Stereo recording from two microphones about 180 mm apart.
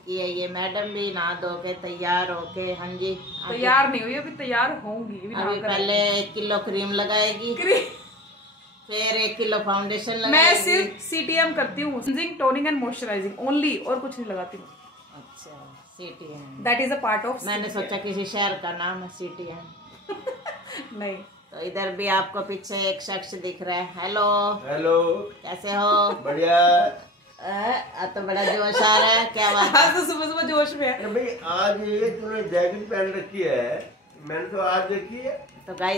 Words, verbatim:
ये ये मैडम भी नहा धो के तैयार होके, हाँ जी तैयार नहीं हुई अभी, तैयार होंगी अभी। अभी पहले एक किलो क्रीम लगाएगी, फिर एक किलो फाउंडेशन लगाएगी। मैं सिर्फ सीटीएम करती हूँ, cleansing, toning and moisturising only, और कुछ नहीं लगाती हूँ। अच्छा CTM, that is a part of. मैंने सोचा किसी शहर का नाम है सीटीएम। नहीं। तो इधर भी आपको पीछे एक शख्स दिख रहा है। हेलो हेलो, कैसे हो? बढ़िया। आ, तो बड़ा जोश आ रहा है, क्या बात है? तो सुबह सुबह जोश में है भाई। आज ये तूने जैकेट पहन रखी है, मैंने तो आज देखी है। तो गाइस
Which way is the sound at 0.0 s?
20° right (ahead or behind).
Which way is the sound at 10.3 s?
15° left (ahead or behind).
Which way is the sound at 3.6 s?
10° left (ahead or behind).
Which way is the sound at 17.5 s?
25° right (ahead or behind).